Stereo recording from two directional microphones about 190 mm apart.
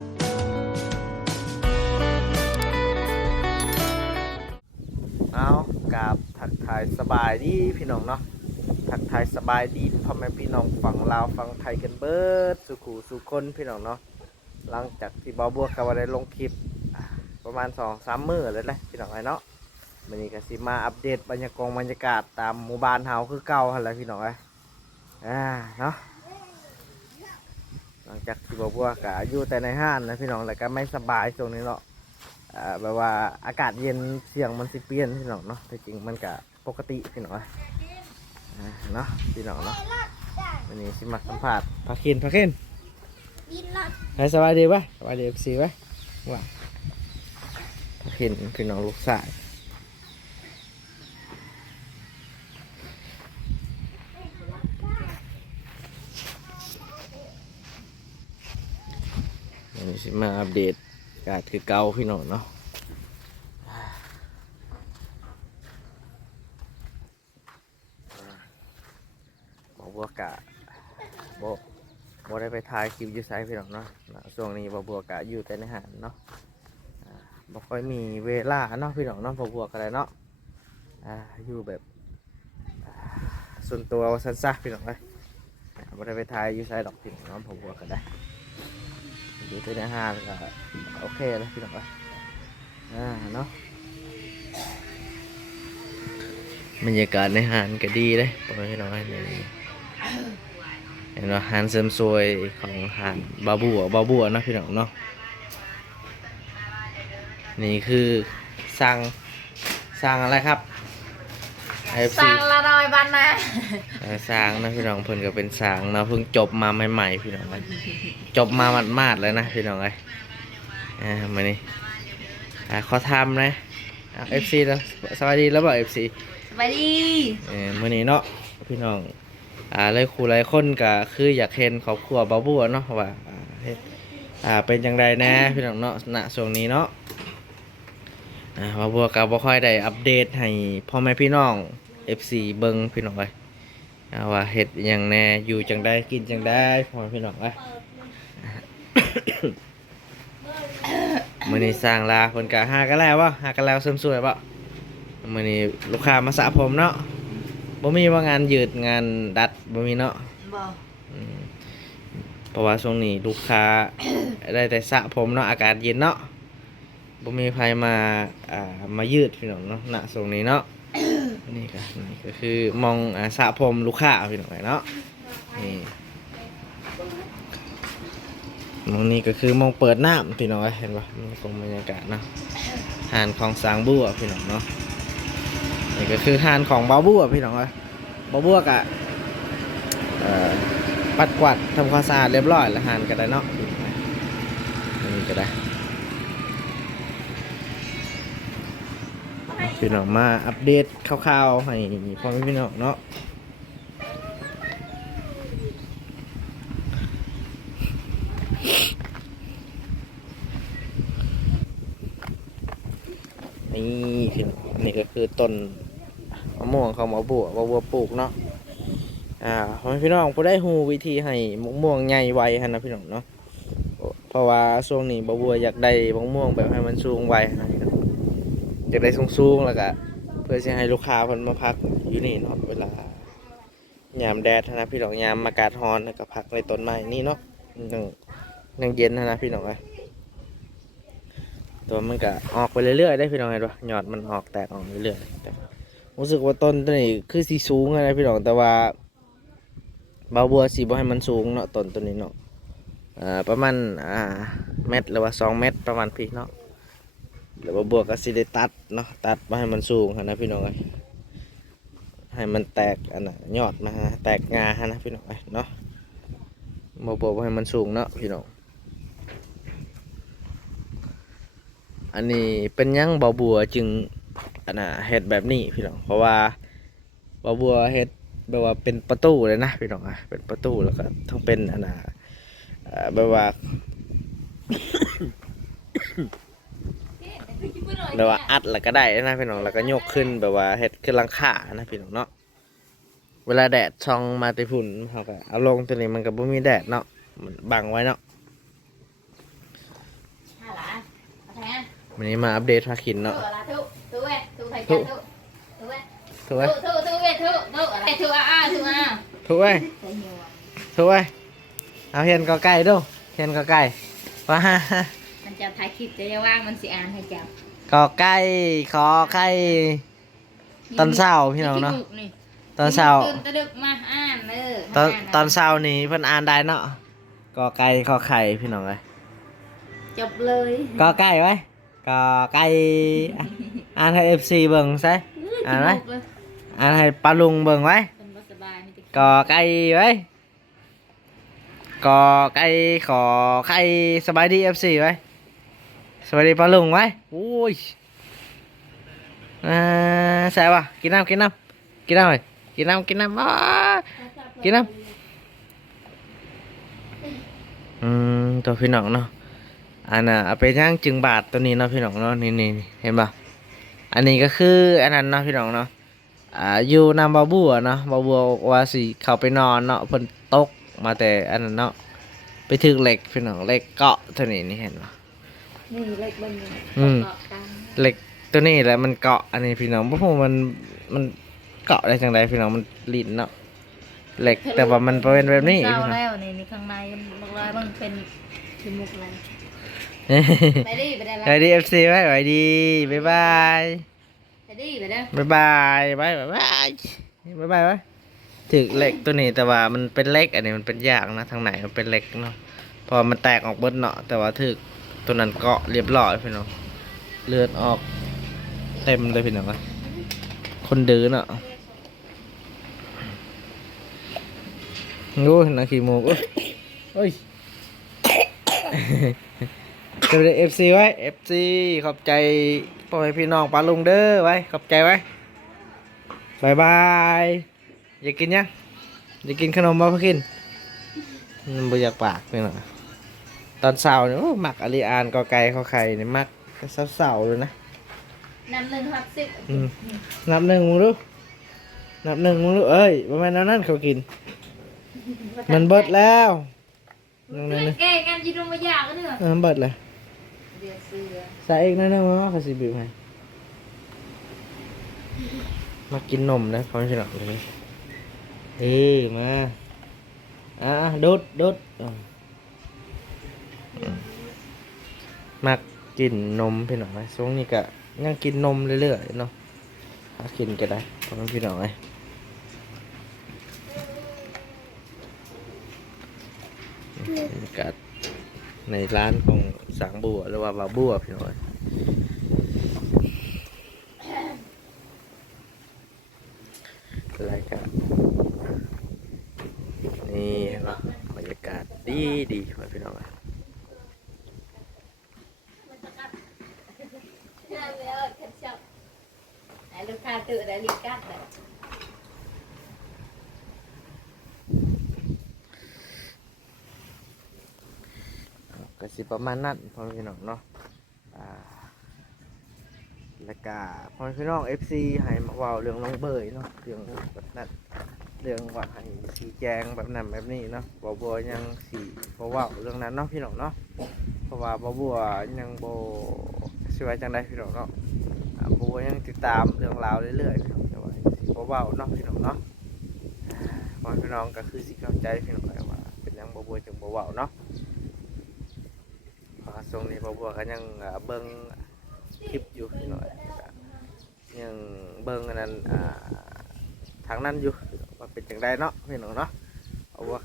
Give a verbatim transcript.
เอากราบทักทายสบายดีพี่น้องเนาะทักทายสบายดีพ่อแม่พี่น้องฝั่งลาวฝั่งไทยกันเบิดสุขุสุคนพี่น้องเนาะหลังจากที่บ่าวบัวกับว่าได้ลงคลิปประมาณสองสามมื้อเลยแหละพี่น้องไอ้เนาะวันนี้ก็สิมาอัปเดตบรรยากาศบรรยากาศตามหมู่บ้านเฮาคือเก่าหั่นแหละพี่น้องเอ้ยอ่าเนาะหลังจากที่บ่าวบัวก็อยู่แต่ในห้างนะพี่น้องแล้วก็ไม่สบายช่วงนี้เนาะอ่าแบบว่าอากาศเย็นเสียงมันสิเปลี่ยนพี่น้องเนาะแต่จริงมันก็ปกติพี่น้องอ่าเนาะพี่น้องเนาะวันนี้สิมาสัมภาษณ์พาคินพาคินให้สบายดีป่ะสบายดีเอฟซีป่ะว่าพาคินพี่น้องลูกสายวันนี้สิมาอัปเดตอากาศคือเก่าพี่น้องเนาะบอกบัวกะบอกบัวได้ไปถ่ายคลิปยูไซพี่น้องเนาะช่วงนี้บอกบัวกะอยู่แต่ในห้างเนาะบอกค่อยมีเวลาเนาะพี่น้องเนาะบอกบัวกันเลยเนาะอยู่แบบส่วนตัวสั้นๆพี่น้องเลยบัวได้ไปถ่ายยูไซดอกพี่น้องเนาะบอกบัวกันได้อยู่ที่ในห้างก็โอเคเลยพี่น้องอ่าเนาะบรรยากาศในห้างก็ดีเลยพี่น้องเห็นว่าห้างเสริมสวยของห้างบาบัวบาบัวนะพี่น้องเนาะนี่คือสร้างสร้างอะไรครับสร้างละน้อยบ้านนะสร้างนะพี่น้องเพิ่นก็เป็นสร้างเนาะเพิ่งจบมาใหม่ๆพี่น้องเลยจบมาหมาดๆเลยนะพี่น้องเลยอ่ามานี่อ่าขอทำนะเอฟซีแล้วสวัสดีแล้วบอกเอฟซีสวัสดีเออมานี่เนาะพี่น้องอ่าเลยครูหลายคนก็คืออยากเห็นครอบครัวบ่าวบัวเนาะว่าอ่าเป็นจังไดแน่พี่น้องเนาะณช่วงนี้เนาะอ่าบ่าวบัวก็บ่ค่อยได้อัปเดตให้พ่อแม่พี่น้อง เอฟ ซี เบิ่งพี่น้องเอ้ยว่าเฮ็ดหยังแน่อยู่จังไดกินจังไดพ่อแม่พี่น้องเอ้ยมื้อนี้สร้างลาเพิ่นก็หากันแล้วบ่หากันแล้วเสริมสวยบ่มื้อนี้ลูกค้ามาสระผมเนาะบ่มีว่างานยืดงานดัดบ่มีเนาะบ่อืมเพราะว่าช่วงนี้ลูกค้าได้แต่สระผมเนาะอากาศเย็นเนาะบ่มีใครมาอ่ามายืดพี่น้องเนาะณช่วงนี้เนาะนี่ก็นี่ก็คือมองอ่าสระผมลูกค้าพี่น้องเนาะนี่มองนี่ก็คือมองเปิดน้ำพี่น้องเห็นป่ะมันตรงบรรยากาศเนาะหานของสางบัวพี่น้องเนาะนี่ก็คือหานของบ่าวบัวพี่น้องเอ้ยบ่าวบัวกะปัดกวาดทำความสะอาดเรียบร้อยแล้วหานก็ได้เนาะนี่ก็ได้พี่น้องมาอัปเดตคร่าวๆให้พ่อแม่พี่น้องเนาะนี่นี่ก็คือต้นมะม่วงของบ่าวบัวบ่าวบัวปลูกเนาะอ่าพ่อแม่พี่น้องผู้ได้ฮู้วิธีให้มะม่วงใหญ่ไวหั่นนะพี่น้องเนาะเพราะว่าช่วงนี้บ่าวบัวอยากได้มะม่วงแบบให้มันสูงไวนะพี่น้องอยากได้สูงๆแล้วก็เพื่อจะให้ลูกค้าเพิ่นมาพักอยู่นี่เนาะเวลายามแดดนะพี่น้องยามอากาศร้อนแล้วก็พักในต้นไม้นี่เนาะยังยังเย็นนะพี่น้องเอ้ยตัวมันก็ออกไปเรื่อยๆได้พี่น้องเห็นป่ะยอดมันออกแตกออกเรื่อยๆแต่รู้สึกว่าต้นตัวนี้คือสีสูงอะไรพี่น้องแต่ว่าบ่าวบัวสีบ่ให้มันสูงเนาะต้นตัวนี้เนาะอ่าประมาณอ่าเมตรหรือว่าสองเมตรประมาณพี่เนาะหรือว่าบัวก็สิได้ตัดเนาะตัดมาให้มันสูงนะพี่น้องให้มันแตกอันน่ะยอดมาแตกงาฮะนะพี่น้องเนาะบัวบัวให้มันสูงเนาะพี่น้องอันนี้เป็นยังบ่าวบัวจึงอันน่ะเฮ็ดแบบนี้พี่น้องเพราะว่าบ่าวบัวเฮ็ดแบบว่าเป็นประตูเลยนะพี่น้องอ่ะเป็นประตูแล้วก็ทั้งเป็นอันน่ะแบบว่าแบบว่าอัดแล้วก็ได้นะพี่น้องแล้วก็ยกขึ้นแบบว่าเฮ็ดขึ้นหลังคานะพี่น้องเนาะ เวลาแดดช่องมาติฝุ่นเขาก็เอาลงตัวนี้มันก็บ่มีแดดเนาะมันบังไว้เนาะวันนี้มาอัปเดตภาคินเนาะถูกถูกไว้ถูกถูกถูกถูกถูกอะไรถูกอ่ะถูกอ่ะถูกไว้ถูกไว้เอาเห็นก็ไก่ดูเห็นก็ไก่ว้ามันจะถ่ายคลิปจะว่างมันสิอ่านให้จับก็ไก่ขอไข่ตอนเช้าพี่น้องเนาะตอนเช้าตื่นตะดึกมาอ่านเออตอนตอนเช้านี้เพิ่นอ่านได้เนาะก็ไก่ขอไข่พี่น้องเลยจบเลยก็ไก่ไว้ก็ไก่อ่านให้ เอฟ ซี เบิ่งใช่อ่านไว้อ่านให้ปลาลุงเบิ่งไว้ก็ไก่ไว้ก็ไก่ขอไข่สบายดี เอฟ ซี ไว้สบายดีปลาลุงไว้โอ้ยอ่าใช่ป่ะกินน้ำกินน้ำกินน้ำเลยกินน้ำกินน้ำอ่ากินน้ำอืมตัวพี่น้องเนาะอันน่ะเอาไปย่างจึงบาทตัวนี้เนาะพี่น้องเนาะนี่นี่เห็นป่ะอันนี้ก็คืออันนั้นเนาะพี่น้องเนาะอ่าอยู่นำบาบัวเนาะบาบัวว่าสิเข้าไปนอนเนาะเพิ่นตกมาแต่อันนั้นเนาะไปถึงเหล็กพี่น้องเหล็กเกาะตัวนี้นี่เห็นป่ะนี่เหล็กมันอืมเหล็กตัวนี้แหละมันเกาะอันนี้พี่น้องเพราะมันมันเกาะได้จังไดพี่น้องมันลิ้นเนาะเหล็กแต่ว่ามันเป็นแบบนี้พี่น้องแล้วนี่ข้างในมันบอกว่ามันเป็นขี้มุกอะไรไปดิไปได้แล้วไปดิ เอฟ ซี ไว้ไปดีบ๊ายบายไปดิไปได้บ๊ายบายบ๊ายบายบ๊ายบายบ๊ายบายถึงเหล็กตัวนี้แต่ว่ามันเป็นเหล็กอันนี้มันเป็นยางนะทางไหนมันเป็นเหล็กเนาะพอมันแตกออกเบิดเนาะแต่ว่าถึงตัวนั้นเกาะเรียบร้อยพี่น้องเลือดออกเต็มเลยพี่น้องคนดื้อเนาะงูนักขี่มูกโอ้ยจะไปเอฟซีไว้เอฟซีขอบใจพ่อแม่พี่น้องปลาลุงเด้อไว้ขอบใจไว้บายบายอยากกินยังอยากกินขนมบ่พ่อกินมันบ่อยากปากพี่น้องตอนเช้าเนี่ยหมักอาริอานกอไก่ข้าวไข่เนี่ยมักเสาๆเลยนะนับหนึ่งครับสิบนับหนึ่งมึงรู้นับหนึ่งมึงรู้เอ้ยประมาณนั้นเขากินมันเบิดแล้วแกกันจีนมายากก็เนี่ยเออเบิดเลยใส่เองนั่นนะมั้งเขาสิบิวให้มากินนมนะเขาไม่ใช่หรอกเลยเอ้ยมาอ่ะดดดดมากินนมพี่หน่อยช่วงนี้ก็ยังกินนมเรื่อยๆเนาะถ้ากินก็ได้ขอบคุณพี่หน่อยบรรยากาศในร้านของสางบัวหรือว่าบาบัวพี่หน่อยอะไรกันนี่เนาะบรรยากาศดีดีพี่น้องลูกค้าตื่นได้รีบกัดเลยก็สิประมาณนั้นพ่อพี่น้องเนาะอ่าแล้วก็พ่อพี่น้อง เอฟ ซี ให้มาว่าเรื่องน้องเบยเนาะเรื่องแบบนั้นเรื่องว่าให้ชี้แจงแบบนั้นแบบนี้เนาะบ่บัวยังสีบ่ว่าเรื่องนั้นเนาะพี่น้องเนาะเพราะว่าบ่บัวยังบ่สิว่าจังได๋พี่น้องเนาะบัวยังติดตามเรื่องราวเรื่อยๆพี่น้องแต่ว่าบ่เว้าเนาะพี่น้องเนาะพ่อพี่น้องก็คือสิเข้าใจพี่น้องว่าเป็นยังบ่บัวจึงบ่เว้าเนาะเพราะช่วงนี้บ่บัวก็ยังเบิ่งคลิปอยู่พี่น้องยังเบิ่งอันนั้นอ่าทางนั้นอยู่ว่าเป็นจังได๋เนาะพี่น้องเนาะบ่บัว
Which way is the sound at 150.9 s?
5° left (ahead or behind).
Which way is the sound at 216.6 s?
20° left (ahead or behind).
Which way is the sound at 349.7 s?
10° left (ahead or behind).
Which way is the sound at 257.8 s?
30° left (ahead or behind).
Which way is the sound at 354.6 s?
20° left (ahead or behind).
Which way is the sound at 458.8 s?
40° left (ahead or behind).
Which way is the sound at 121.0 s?
10° left (ahead or behind).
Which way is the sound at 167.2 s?
15° left (ahead or behind).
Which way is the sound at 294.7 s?
40° left (ahead or behind).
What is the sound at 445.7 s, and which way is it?
Speech, 35° left (ahead or behind).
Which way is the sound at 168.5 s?
15° left (ahead or behind).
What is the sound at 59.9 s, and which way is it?
Speech, 25° left (ahead or behind).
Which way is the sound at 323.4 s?
30° left (ahead or behind).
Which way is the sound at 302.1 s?
20° left (ahead or behind).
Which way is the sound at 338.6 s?
30° left (ahead or behind).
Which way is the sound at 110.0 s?
25° left (ahead or behind).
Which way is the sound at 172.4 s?
20° left (ahead or behind).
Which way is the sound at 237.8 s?
25° left (ahead or behind).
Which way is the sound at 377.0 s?
10° left (ahead or behind).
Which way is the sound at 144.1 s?
15° left (ahead or behind).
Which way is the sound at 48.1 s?
20° left (ahead or behind).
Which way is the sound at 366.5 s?
20° left (ahead or behind).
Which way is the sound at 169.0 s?
35° left (ahead or behind).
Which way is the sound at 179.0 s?
50° left (ahead or behind).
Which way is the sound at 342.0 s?
10° left (ahead or behind).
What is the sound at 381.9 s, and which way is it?
Speech, 40° left (ahead or behind).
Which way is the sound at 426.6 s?
35° left (ahead or behind).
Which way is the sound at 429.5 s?
5° left (ahead or behind).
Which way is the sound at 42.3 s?
55° left (ahead or behind).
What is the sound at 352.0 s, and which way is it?
Speech, 25° left (ahead or behind).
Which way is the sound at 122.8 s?
15° left (ahead or behind).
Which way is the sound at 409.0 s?
30° left (ahead or behind).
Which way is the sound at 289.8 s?
35° left (ahead or behind).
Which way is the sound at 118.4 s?
10° left (ahead or behind).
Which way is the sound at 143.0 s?
10° left (ahead or behind).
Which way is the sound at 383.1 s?
30° left (ahead or behind).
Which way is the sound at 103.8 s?
35° left (ahead or behind).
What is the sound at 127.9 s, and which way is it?
Speech, 30° left (ahead or behind).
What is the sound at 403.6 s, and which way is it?
Speech, 5° left (ahead or behind).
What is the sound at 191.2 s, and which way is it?
Speech, 25° left (ahead or behind).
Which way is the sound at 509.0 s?
20° left (ahead or behind).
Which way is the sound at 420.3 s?
50° left (ahead or behind).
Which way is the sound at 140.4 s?
35° left (ahead or behind).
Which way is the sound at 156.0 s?
30° left (ahead or behind).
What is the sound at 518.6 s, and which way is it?
Speech, centre (ahead or behind).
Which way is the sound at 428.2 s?
15° left (ahead or behind).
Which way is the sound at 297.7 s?
35° left (ahead or behind).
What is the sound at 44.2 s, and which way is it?
Speech, 30° left (ahead or behind).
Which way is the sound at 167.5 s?
20° left (ahead or behind).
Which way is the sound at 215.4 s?
40° left (ahead or behind).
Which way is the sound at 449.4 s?
45° left (ahead or behind).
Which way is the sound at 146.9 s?
35° left (ahead or behind).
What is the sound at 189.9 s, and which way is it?
Vehicle, 50° left (ahead or behind).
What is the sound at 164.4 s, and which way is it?
Speech, 25° left (ahead or behind).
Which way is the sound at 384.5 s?
20° left (ahead or behind).